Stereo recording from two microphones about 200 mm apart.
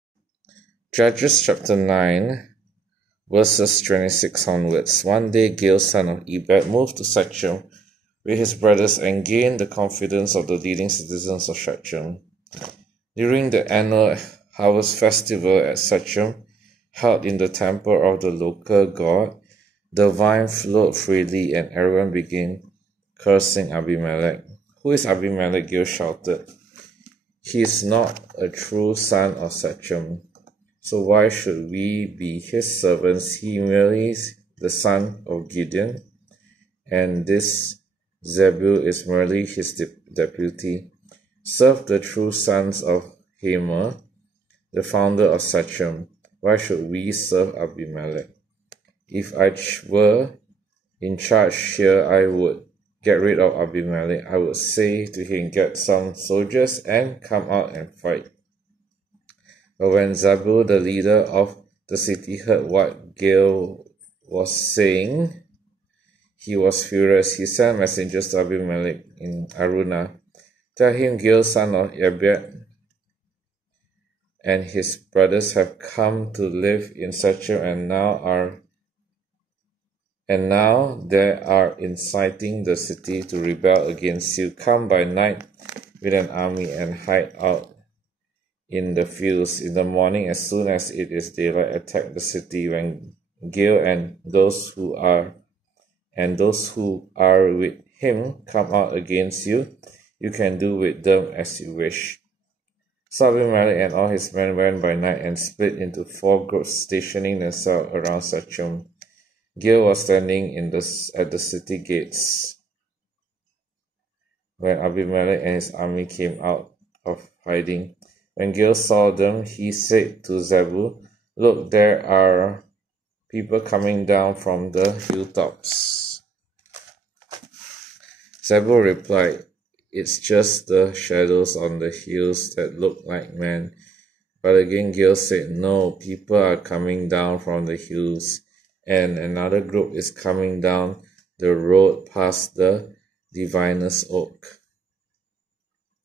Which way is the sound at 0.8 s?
Centre (ahead or behind).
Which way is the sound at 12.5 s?
5° left (ahead or behind).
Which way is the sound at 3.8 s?
Centre (ahead or behind).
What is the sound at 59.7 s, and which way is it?
Speech, 5° left (ahead or behind).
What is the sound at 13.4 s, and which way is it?
Speech, 5° left (ahead or behind).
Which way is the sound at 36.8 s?
5° left (ahead or behind).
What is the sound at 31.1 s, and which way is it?
Speech, 5° left (ahead or behind).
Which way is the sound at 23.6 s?
5° left (ahead or behind).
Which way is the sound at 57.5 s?
Centre (ahead or behind).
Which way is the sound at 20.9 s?
5° left (ahead or behind).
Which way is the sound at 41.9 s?
5° left (ahead or behind).